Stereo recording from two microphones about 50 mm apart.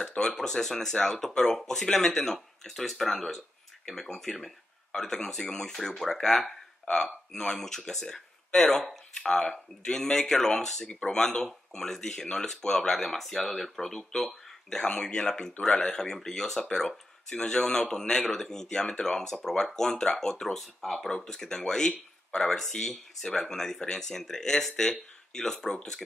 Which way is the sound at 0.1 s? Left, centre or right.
Centre.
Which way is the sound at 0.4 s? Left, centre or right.
Centre.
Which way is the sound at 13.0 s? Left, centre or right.
Centre.